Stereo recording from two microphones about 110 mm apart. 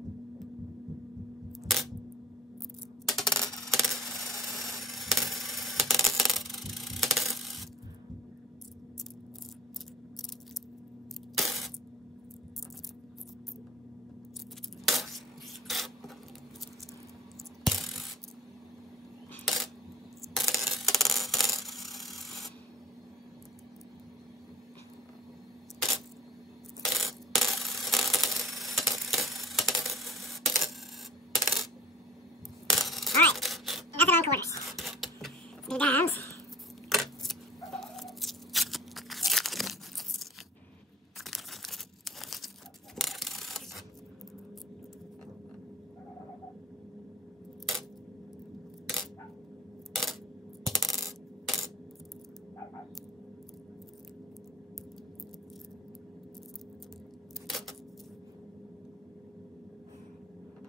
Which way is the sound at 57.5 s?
Centre (ahead or behind).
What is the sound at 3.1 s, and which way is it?
Coin, 5° left (ahead or behind).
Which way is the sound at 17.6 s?
Centre (ahead or behind).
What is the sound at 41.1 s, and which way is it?
Crumpling, centre (ahead or behind).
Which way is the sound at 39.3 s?
Centre (ahead or behind).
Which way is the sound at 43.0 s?
Centre (ahead or behind).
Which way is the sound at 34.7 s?
Centre (ahead or behind).